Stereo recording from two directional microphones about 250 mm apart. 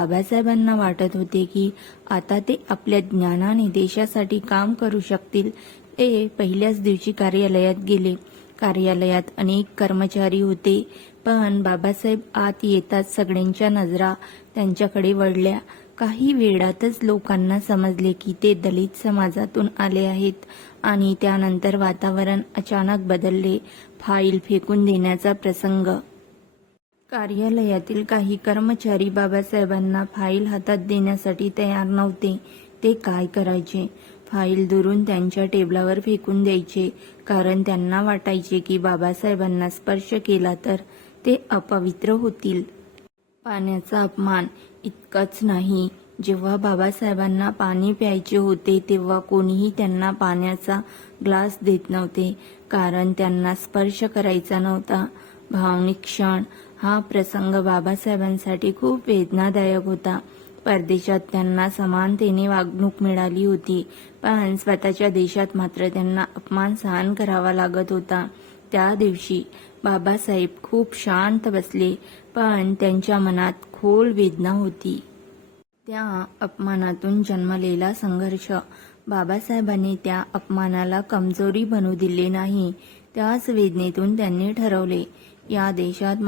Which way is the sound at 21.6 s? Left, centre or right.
Left.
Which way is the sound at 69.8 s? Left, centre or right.
Left.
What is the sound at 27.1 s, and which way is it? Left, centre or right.
A woman's voice, left.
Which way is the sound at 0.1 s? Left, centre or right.
Left.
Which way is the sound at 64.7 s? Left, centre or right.
Left.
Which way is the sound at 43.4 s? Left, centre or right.
Left.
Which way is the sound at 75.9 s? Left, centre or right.
Left.